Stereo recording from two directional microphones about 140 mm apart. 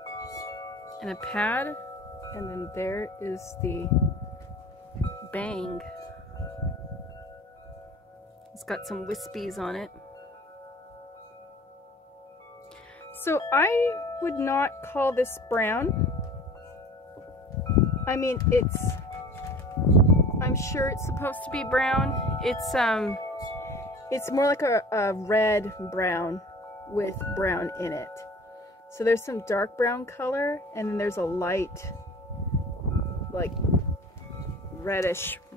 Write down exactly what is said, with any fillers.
and a pad, and then there is the Bang. It's got some wispies on it. So I would not call this brown. I mean, it's, I'm sure it's supposed to be brown. It's um, it's more like a, a red brown with brown in it. So there's some dark brown color, and then there's a light, like reddish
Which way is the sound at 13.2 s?
20° left (ahead or behind).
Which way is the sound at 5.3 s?
10° left (ahead or behind).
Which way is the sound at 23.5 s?
20° left (ahead or behind).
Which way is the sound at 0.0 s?
25° left (ahead or behind).